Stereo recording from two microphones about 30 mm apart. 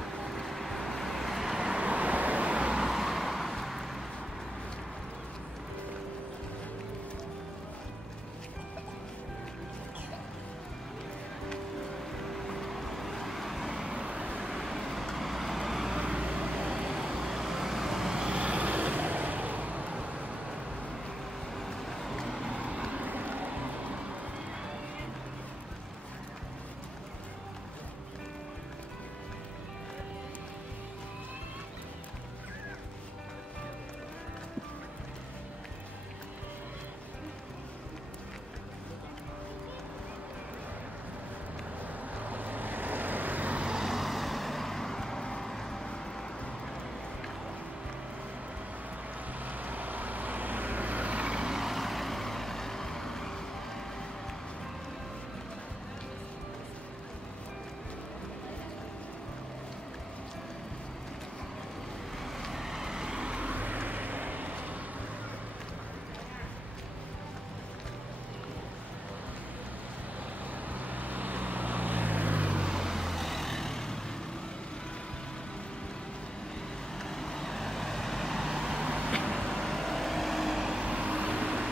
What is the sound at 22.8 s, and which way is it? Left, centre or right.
Music, right.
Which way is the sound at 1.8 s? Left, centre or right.
Right.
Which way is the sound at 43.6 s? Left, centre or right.
Right.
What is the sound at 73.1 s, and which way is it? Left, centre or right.
Vehicle, centre.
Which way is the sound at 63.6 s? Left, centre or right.
Right.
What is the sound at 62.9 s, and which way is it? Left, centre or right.
Vehicle, right.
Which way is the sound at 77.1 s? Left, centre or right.
Centre.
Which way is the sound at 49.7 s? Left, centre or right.
Right.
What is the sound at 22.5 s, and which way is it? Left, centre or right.
Vehicle, right.